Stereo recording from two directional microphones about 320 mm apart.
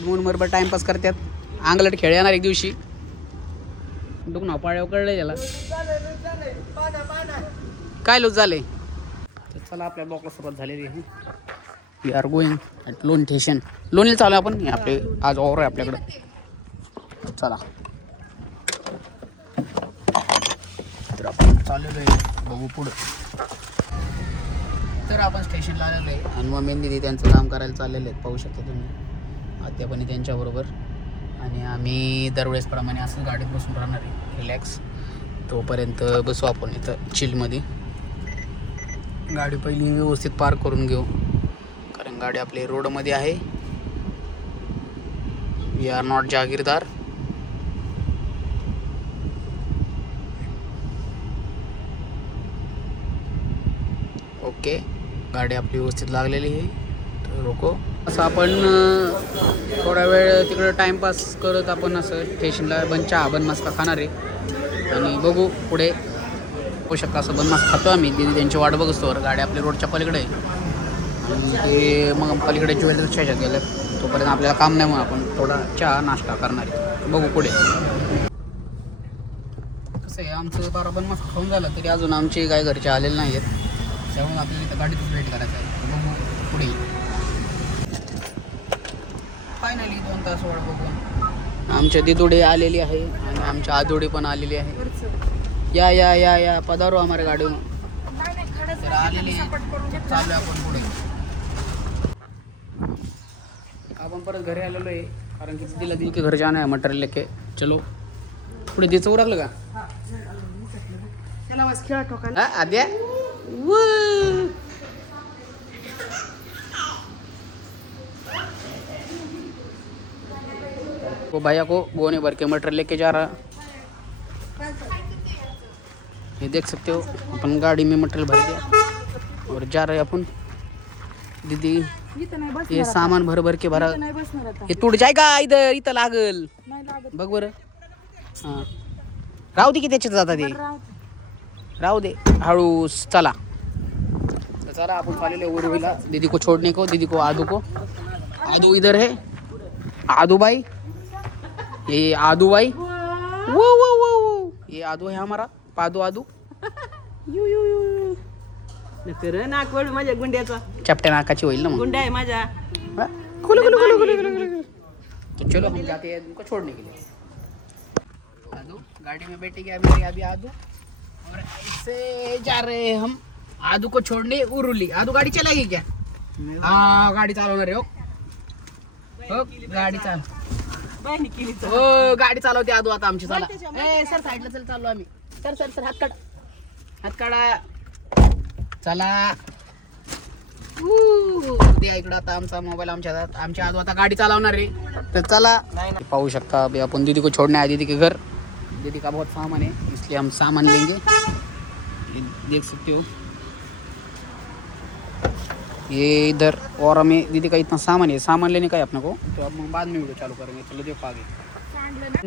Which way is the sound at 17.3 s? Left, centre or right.
Centre.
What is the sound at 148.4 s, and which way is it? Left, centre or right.
A man's voice, left.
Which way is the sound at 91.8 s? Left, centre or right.
Right.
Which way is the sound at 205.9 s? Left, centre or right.
Centre.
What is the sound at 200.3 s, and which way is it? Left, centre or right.
Speech, centre.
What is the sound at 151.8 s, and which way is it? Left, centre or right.
Speech, centre.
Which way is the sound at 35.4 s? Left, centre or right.
Centre.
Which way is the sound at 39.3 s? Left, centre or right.
Centre.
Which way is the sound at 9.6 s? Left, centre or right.
Centre.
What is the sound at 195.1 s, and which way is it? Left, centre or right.
Speech, centre.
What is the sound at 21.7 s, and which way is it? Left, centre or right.
Speech, centre.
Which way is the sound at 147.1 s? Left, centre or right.
Centre.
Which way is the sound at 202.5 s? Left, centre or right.
Left.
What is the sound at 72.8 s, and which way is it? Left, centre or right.
Speech, centre.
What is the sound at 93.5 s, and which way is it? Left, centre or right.
Speech, centre.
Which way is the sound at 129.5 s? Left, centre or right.
Centre.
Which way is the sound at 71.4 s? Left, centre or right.
Centre.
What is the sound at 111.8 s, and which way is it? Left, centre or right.
A woman's voice, centre.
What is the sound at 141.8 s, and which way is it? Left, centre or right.
Speech, centre.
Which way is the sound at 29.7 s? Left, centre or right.
Centre.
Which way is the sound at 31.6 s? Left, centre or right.
Centre.